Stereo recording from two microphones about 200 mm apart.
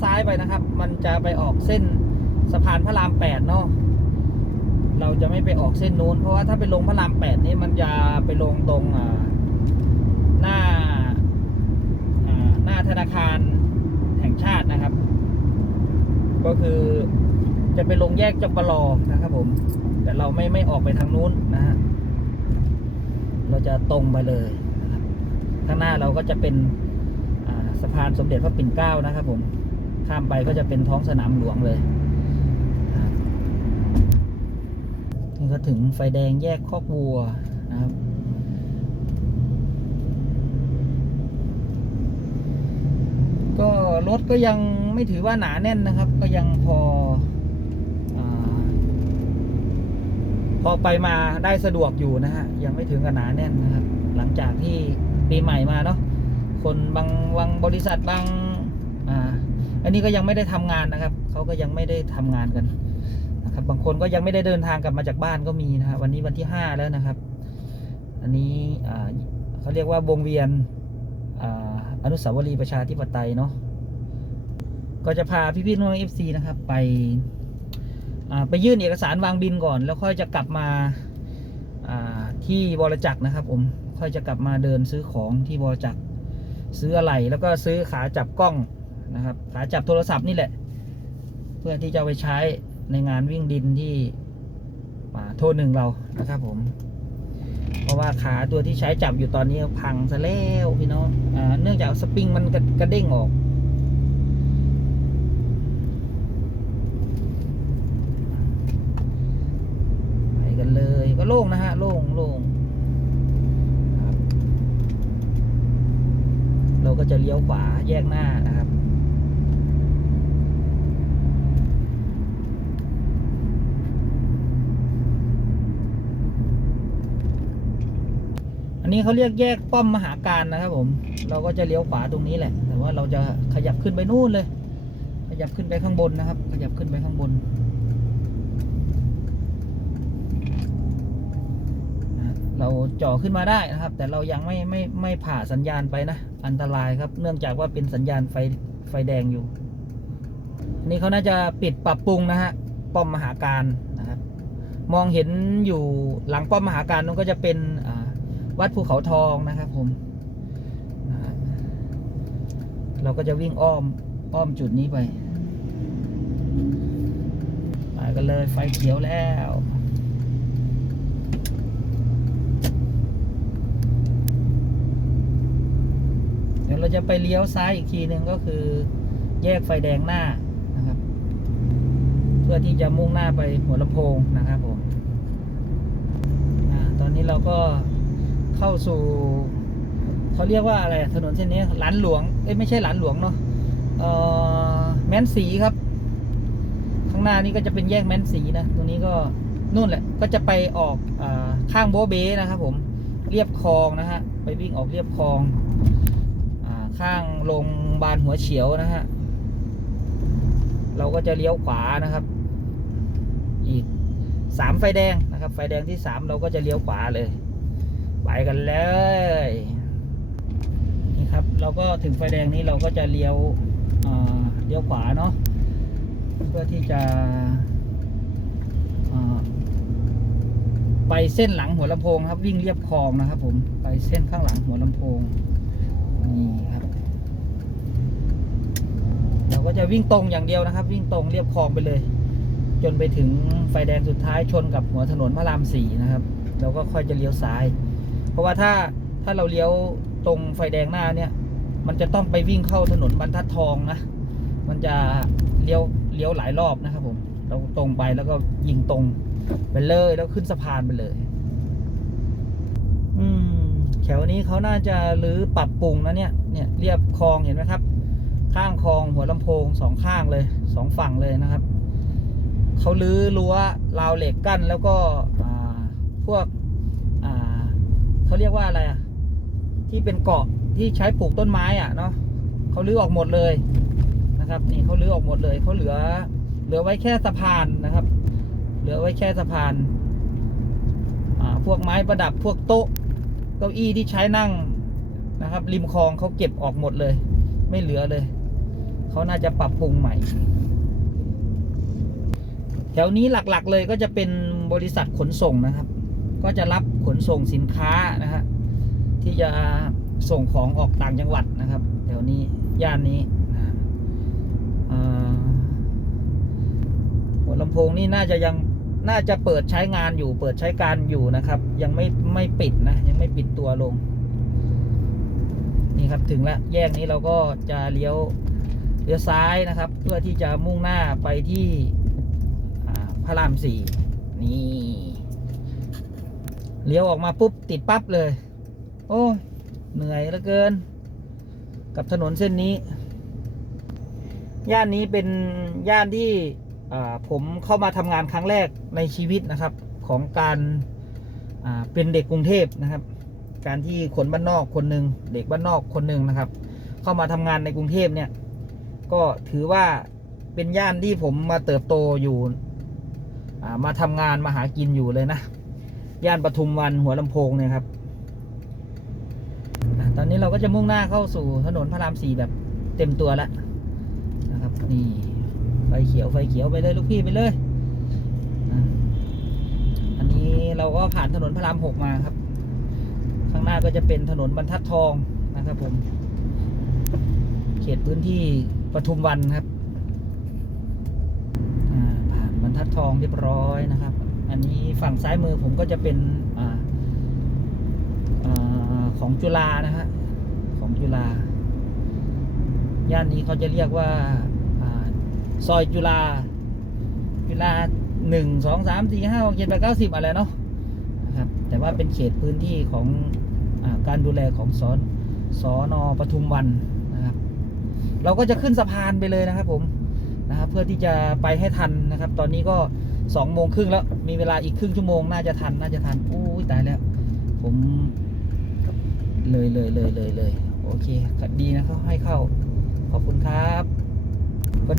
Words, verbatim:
ซ้ายไปนะครับมันจะไปออกเส้นสะพานพระรามแปดเนาะเราจะไม่ไปออกเส้นนู้นเพราะว่าถ้าไปลงพระรามแปดนี่มันจะไปลงตรงหน้าหน้าธนาคารแห่งชาตินะครับก็คือจะไปลงแยกจปรนะครับผมแต่เราไม่ไม่ออกไปทางนู้นนะฮะเราจะตรงไปเลยนะครับข้างหน้าเราก็จะเป็นสะพานสมเด็จพระปิ่นเกล้านะครับผมข้ามไปก็จะเป็นท้องสนามหลวงเลยนี่ก็ถึงไฟแดงแยกคอกวัวนะครับก็รถก็ยังไม่ถือว่าหนาแน่นนะครับก็ยังพอพอไปมาได้สะดวกอยู่นะฮะยังไม่ถึงกับหนาแน่นนะครับหลังจากที่ปีใหม่มาเนาะคนบางบางบริษัทบางอ่าอันนี้ก็ยังไม่ได้ทำงานนะครับเขาก็ยังไม่ได้ทำงานกันนะครับบางคนก็ยังไม่ได้เดินทางกลับมาจากบ้านก็มีนะครับวันนี้วันที่ห้าแล้วนะครับอันนี้อ่าเขาเรียกว่าวงเวียนอ่าอนุสาวรีย์ประชาธิปไตยเนาะก็จะพาพี่ๆน้อง เอฟ ซี นะครับไปไปยื่นเอกสารวางบินก่อนแล้วค่อยจะกลับมาที่บรจักรนะครับผมค่อยจะกลับมาเดินซื้อของที่บรจักรซื้ออะไรแล้วก็ซื้อขาจับกล้องนะครับขาจับโทรศัพท์นี่แหละเพื่อที่จะไปใช้ในงานวิ่งดินที่โทรหนึ่งเรานะครับผมเพราะว่าขาตัวที่ใช้จับอยู่ตอนนี้พังซะแล้วพี่น้องเนื่องจากสปริงมันกระเด้งออกเลยก็โล่งนะฮะโล่งโล่งครับเราก็จะเลี้ยวขวาแยกหน้านะครับอันนี้เขาเรียกแยกป้อมมหาการนะครับผมเราก็จะเลี้ยวขวาตรงนี้แหละแต่ว่าเราจะขยับขึ้นไปนู่นเลยขยับขึ้นไปข้างบนนะครับขยับขึ้นไปข้างบนเราจ่อขึ้นมาได้นะครับแต่เรายังไม่ไม่ไม่ผ่าสัญญาณไปนะอันตรายครับเนื่องจากว่าเป็นสัญญาณไฟไฟแดงอยู่อันนี้เขาน่าจะปิดปรับปรุงนะฮะป้อมมหาการนะครับมองเห็นอยู่หลังป้อมมหาการนั่นก็จะเป็นวัดภูเขาทองนะครับผมนะเราก็จะวิ่งอ้อมอ้อมจุดนี้ไปไปกันเลยไฟเขียวแล้วเดี๋ยวเราจะไปเลี้ยวซ้ายอีกทีหนึ่งก็คือแยกไฟแดงหน้านะครับเพื่อที่จะมุ่งหน้าไปหัวลำโพงนะครับผมอ่าตอนนี้เราก็เข้าสู่เขาเรียกว่าอะไรถนนเส้นนี้หลานหลวงเอ้ยไม่ใช่หลานหลวงเนาะเอ่อแม้นสีครับข้างหน้านี้ก็จะเป็นแยกแม้นสีนะตรงนี้ก็นู่นแหละก็จะไปออกอ่าข้างโบเบ้นะครับผมเรียบคลองนะฮะไปวิ่งออกเรียบคลองข้างโรงพยาบาลหัวเฉียวนะฮะเราก็จะเลี้ยวขวานะครับอีกสามไฟแดงนะครับไฟแดงที่สามเราก็จะเลี้ยวขวาเลยไปกันเลย นี่ครับเราก็ถึงไฟแดงนี้เราก็จะเลี้ยวเลี้ยวขวาเนาะเพื่อที่จะไปเส้นหลังหัวลำโพงครับวิ่งเรียบคลองนะครับผมไปเส้นข้างหลังหัวลำโพงนี่ครับเราก็จะวิ่งตรงอย่างเดียวนะครับวิ่งตรงเรียบคลองไปเลยจนไปถึงไฟแดงสุดท้ายชนกับหัวถนนพระรามสี่นะครับเราก็ค่อยจะเลี้ยวซ้ายเพราะว่าถ้าถ้าเราเลี้ยวตรงไฟแดงหน้าเนี่ยมันจะต้องไปวิ่งเข้าถนนบรรทัดทองนะมันจะเลี้ยวเลี้ยวหลายรอบนะครับผมเราตรงไปแล้วก็ยิงตรงไปเลยแล้วขึ้นสะพานไปเลยอืมแถวนี้เขาน่าจะรื้อปรับปรุงนะเนี่ยเนี่ยเรียบคลองเห็นไหมครับข้างคลองหัวลำโพงสองข้างเลยสองฝั่งเลยนะครับเขารื้อรั้วราวเหล็กกั้นแล้วก็พวกเขาเรียกว่าอะไรอ่ะที่เป็นเกาะที่ใช้ปลูกต้นไม้อ่ะเนาะเขารื้อออกหมดเลยนะครับนี่เขารื้อออกหมดเลยเขาเหลือเหลือไว้แค่สะพานนะครับเหลือไว้แค่สะพานพวกไม้ประดับพวกโต๊ะเก้าอี้ที่ใช้นั่งนะครับริมคลองเขาเก็บออกหมดเลยไม่เหลือเลยเขาน่าจะปรับปรุงใหม่แถวนี้หลักๆเลยก็จะเป็นบริษัทขนส่งนะครับก็จะรับขนส่งสินค้านะฮะที่จะส่งของออกต่างจังหวัดนะครับแถวนี้ย่านนี้นะหัวลำโพงนี่น่าจะยังน่าจะเปิดใช้งานอยู่เปิดใช้การอยู่นะครับยังไม่ไม่ปิดนะยังไม่ปิดตัวลงนี่ครับถึงแล้วแยกนี้เราก็จะเลี้ยวเลี้ยวซ้ายนะครับเพื่อที่จะมุ่งหน้าไปที่พระรามสี่นี่เลี้ยวออกมาปุ๊บติดปั๊บเลยโอ้เหนื่อยเหลือเกินกับถนนเส้นนี้ย่านนี้เป็นย่านที่ผมเข้ามาทำงานครั้งแรกในชีวิตนะครับของการเป็นเด็กกรุงเทพนะครับการที่คนบ้านนอกคนหนึ่งเด็กบ้านนอกคนหนึ่งนะครับเข้ามาทำงานในกรุงเทพเนี่ยก็ถือว่าเป็นย่านที่ผมมาเติบโตอยู่มาทำงานมาหากินอยู่เลยนะย่านปทุมวันหัวลำโพงเนี่ยครับตอนนี้เราก็จะมุ่งหน้าเข้าสู่ถนนพระรามสี่แบบเต็มตัวแล้วนะครับนี่ไฟเขียวไฟเขียวไปเลยลูกพี่ไปเลยอันนี้เราก็ผ่านถนนพระรามหกมาครับข้างหน้าก็จะเป็นถนนบรรทัดทองนะครับผมเขตพื้นที่ปทุมวันครับผ่านบรรทัดทองเรียบร้อยนะครับอันนี้ฝั่งซ้ายมือผมก็จะเป็นอ่าของจุฬานะฮะของจุฬาย่านนี้เขาจะเรียกว่าซอยจุฬาจุฬาหนึ่งสองสามสี่ห้าหกเจ็ดแปดเก้าสิบอะไรเนาะนะครับแต่ว่าเป็นเขตพื้นที่ของอ่าการดูแลของสอนสน.ปทุมวันนะครับเราก็จะขึ้นสะพานไปเลยนะครับผมนะครับเพื่อที่จะไปให้ทันนะครับตอนนี้ก็สองโมงครึ่งแล้วมีเวลาอีกครึ่งชั่วโมงน่าจะทันน่าจะทันอู้ยตายแล้วผมเลยเลยเลยเลยเลยโอเคดีนะเขาให้เข้าขอบคุณครับ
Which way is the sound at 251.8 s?
30° right (ahead or behind).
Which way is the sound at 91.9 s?
25° right (ahead or behind).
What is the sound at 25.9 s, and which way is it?
Speech, 25° right (ahead or behind).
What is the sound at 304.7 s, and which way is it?
Speech, 40° right (ahead or behind).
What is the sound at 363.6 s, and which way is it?
Speech, 20° right (ahead or behind).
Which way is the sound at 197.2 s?
25° right (ahead or behind).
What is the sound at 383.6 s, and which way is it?
Speech, 25° right (ahead or behind).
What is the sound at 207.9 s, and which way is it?
Speech, 30° right (ahead or behind).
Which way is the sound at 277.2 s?
25° right (ahead or behind).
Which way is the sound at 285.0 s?
25° right (ahead or behind).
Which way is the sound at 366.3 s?
10° right (ahead or behind).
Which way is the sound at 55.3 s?
25° right (ahead or behind).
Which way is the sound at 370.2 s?
25° right (ahead or behind).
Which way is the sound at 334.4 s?
20° right (ahead or behind).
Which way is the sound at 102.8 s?
25° right (ahead or behind).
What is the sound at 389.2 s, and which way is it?
Speech, 25° right (ahead or behind).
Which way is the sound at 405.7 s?
35° right (ahead or behind).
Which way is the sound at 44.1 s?
25° right (ahead or behind).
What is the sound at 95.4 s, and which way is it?
Speech, 25° right (ahead or behind).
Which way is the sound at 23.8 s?
25° right (ahead or behind).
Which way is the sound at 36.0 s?
25° right (ahead or behind).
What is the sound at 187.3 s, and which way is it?
Speech, 30° right (ahead or behind).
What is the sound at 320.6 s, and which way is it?
Speech, 20° right (ahead or behind).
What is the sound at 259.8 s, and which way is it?
Speech, 25° right (ahead or behind).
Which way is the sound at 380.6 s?
30° right (ahead or behind).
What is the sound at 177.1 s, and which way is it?
Speech, 30° right (ahead or behind).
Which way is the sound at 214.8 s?
20° right (ahead or behind).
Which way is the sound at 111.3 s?
25° right (ahead or behind).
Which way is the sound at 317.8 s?
25° right (ahead or behind).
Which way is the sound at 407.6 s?
35° right (ahead or behind).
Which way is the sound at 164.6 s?
30° right (ahead or behind).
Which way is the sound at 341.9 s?
20° right (ahead or behind).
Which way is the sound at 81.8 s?
20° right (ahead or behind).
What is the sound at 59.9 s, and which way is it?
Speech, 25° right (ahead or behind).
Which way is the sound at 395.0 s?
30° right (ahead or behind).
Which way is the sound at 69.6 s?
25° right (ahead or behind).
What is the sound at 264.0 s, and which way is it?
Speech, 20° right (ahead or behind).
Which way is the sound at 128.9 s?
25° right (ahead or behind).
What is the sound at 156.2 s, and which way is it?
Speech, 20° right (ahead or behind).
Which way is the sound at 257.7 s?
35° right (ahead or behind).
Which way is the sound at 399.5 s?
25° right (ahead or behind).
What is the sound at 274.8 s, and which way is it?
Vehicle, 25° right (ahead or behind).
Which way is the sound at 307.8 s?
25° right (ahead or behind).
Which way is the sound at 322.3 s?
25° right (ahead or behind).